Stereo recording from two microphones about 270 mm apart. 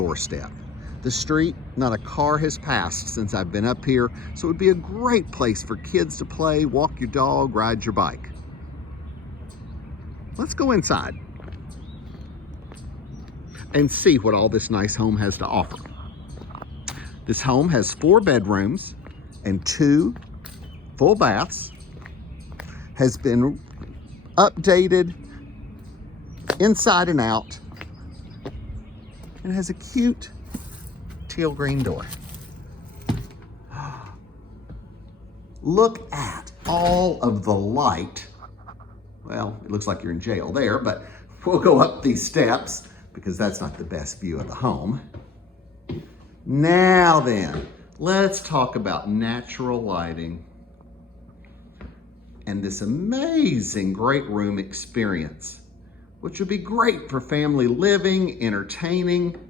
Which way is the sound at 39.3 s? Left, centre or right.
Centre.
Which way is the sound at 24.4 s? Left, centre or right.
Centre.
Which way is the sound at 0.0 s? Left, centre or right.
Centre.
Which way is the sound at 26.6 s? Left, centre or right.
Centre.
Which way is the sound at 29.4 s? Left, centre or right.
Centre.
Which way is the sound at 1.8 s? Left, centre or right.
Right.